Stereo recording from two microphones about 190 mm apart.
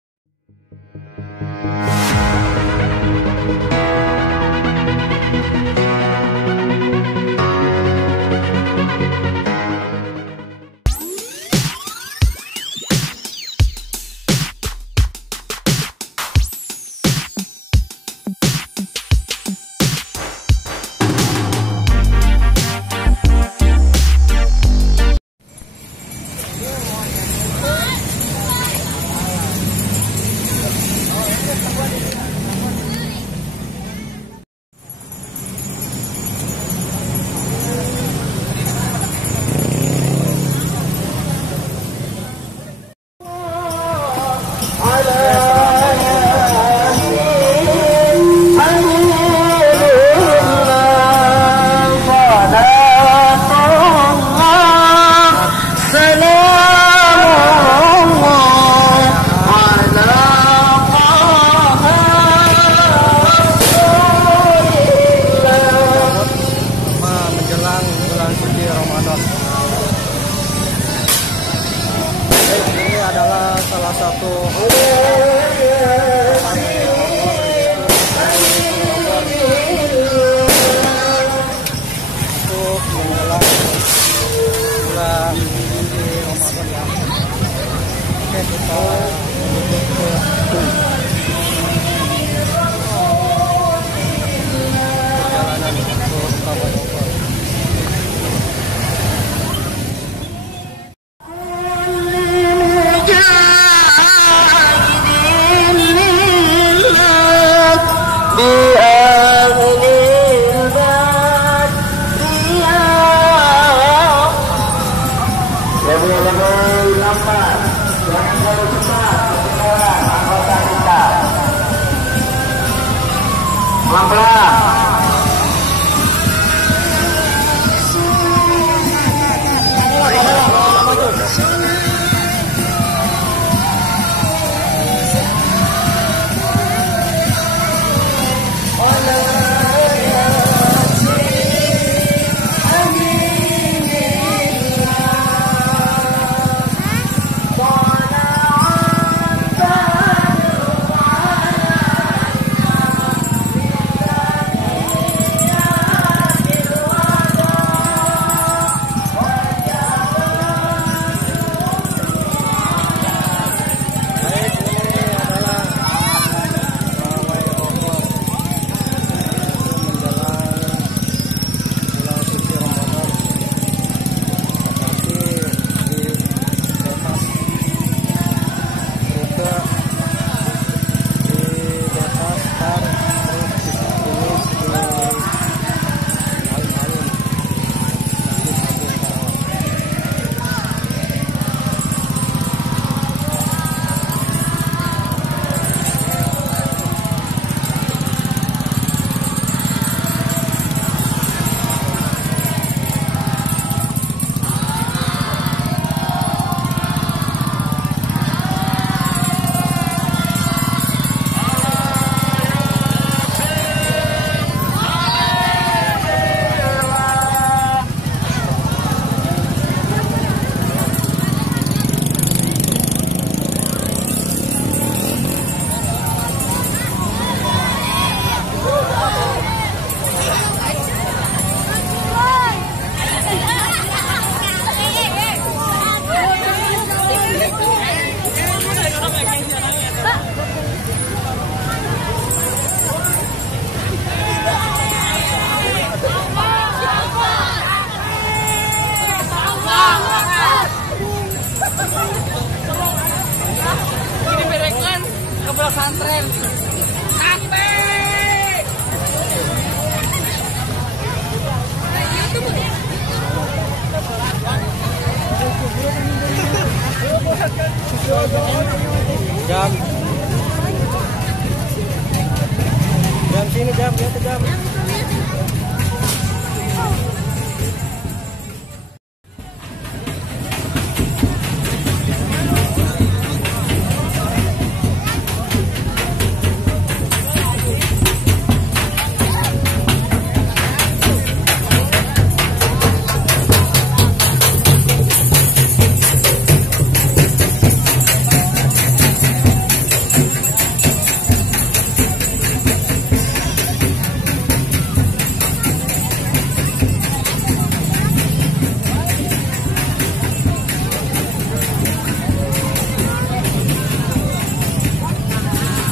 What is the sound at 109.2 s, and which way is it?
Music, 25° right (ahead or behind).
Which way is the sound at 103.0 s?
50° left (ahead or behind).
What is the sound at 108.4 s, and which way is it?
Music, 5° right (ahead or behind).